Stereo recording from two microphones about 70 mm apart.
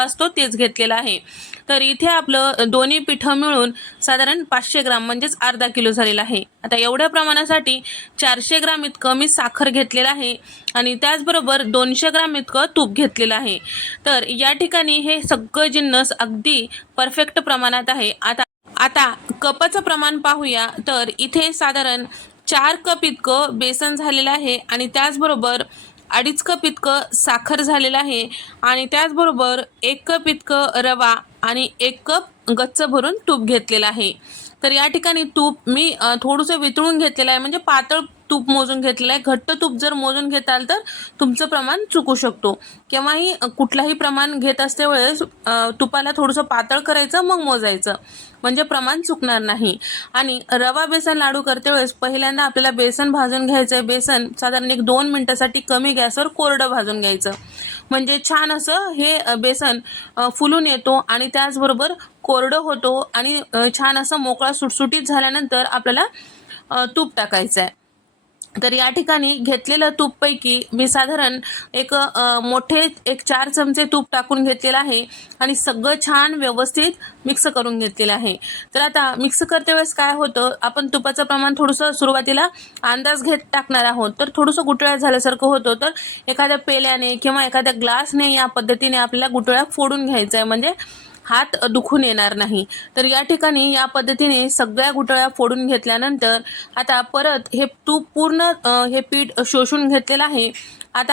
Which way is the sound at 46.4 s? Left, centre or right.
Left.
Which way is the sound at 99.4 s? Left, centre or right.
Left.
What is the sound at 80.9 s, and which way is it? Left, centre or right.
A woman's voice, left.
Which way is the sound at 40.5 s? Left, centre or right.
Left.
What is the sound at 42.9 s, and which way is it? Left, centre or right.
A woman's voice, left.